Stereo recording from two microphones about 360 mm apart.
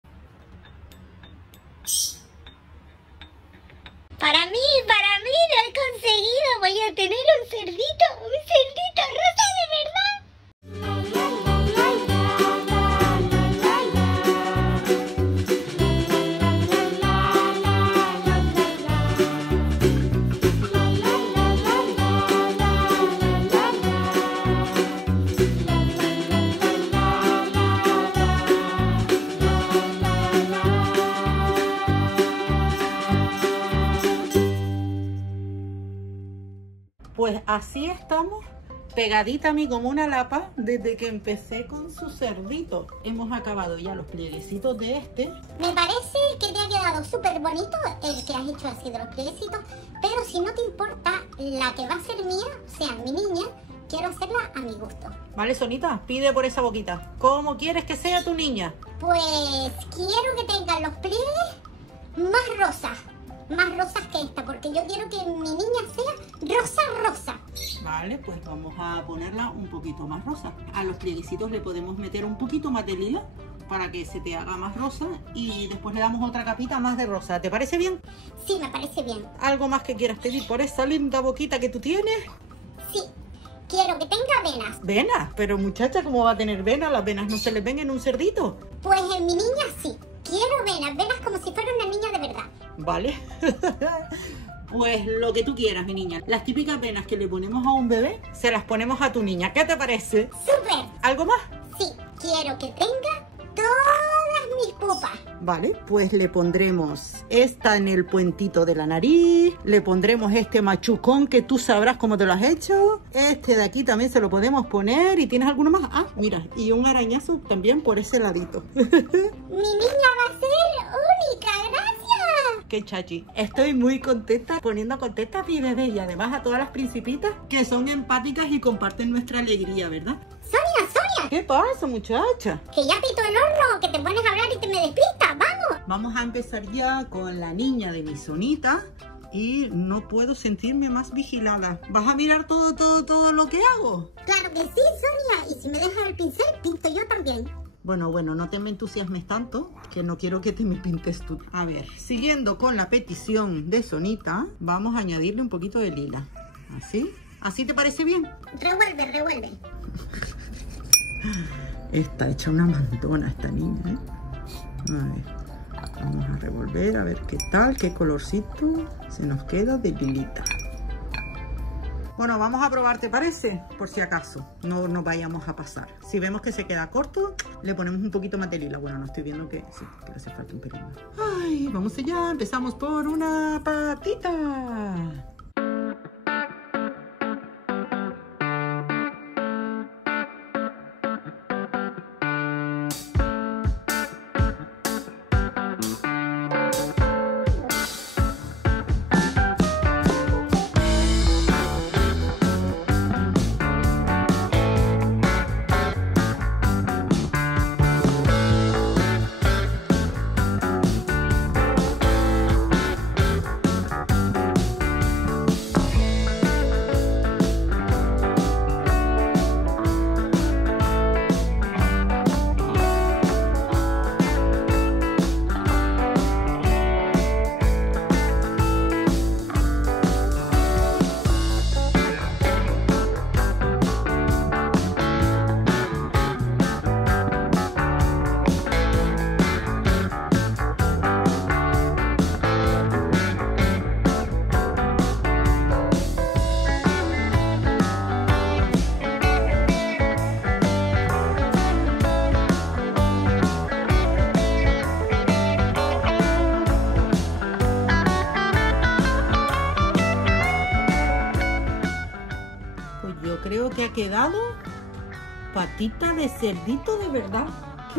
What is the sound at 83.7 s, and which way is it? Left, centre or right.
A woman's voice, centre.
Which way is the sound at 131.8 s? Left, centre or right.
Centre.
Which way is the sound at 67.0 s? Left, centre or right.
Centre.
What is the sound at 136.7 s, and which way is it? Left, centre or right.
Speech, left.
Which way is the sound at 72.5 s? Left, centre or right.
Centre.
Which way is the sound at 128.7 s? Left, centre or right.
Centre.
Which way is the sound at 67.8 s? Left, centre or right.
Centre.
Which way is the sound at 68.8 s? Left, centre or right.
Centre.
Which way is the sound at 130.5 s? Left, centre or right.
Centre.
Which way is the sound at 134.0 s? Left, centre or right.
Centre.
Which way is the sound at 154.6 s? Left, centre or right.
Centre.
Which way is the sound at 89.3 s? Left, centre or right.
Centre.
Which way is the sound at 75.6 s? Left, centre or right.
Centre.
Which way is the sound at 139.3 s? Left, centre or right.
Centre.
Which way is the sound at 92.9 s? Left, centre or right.
Centre.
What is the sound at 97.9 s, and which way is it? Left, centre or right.
A woman's voice, centre.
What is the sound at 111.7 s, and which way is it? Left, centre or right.
A woman's voice, centre.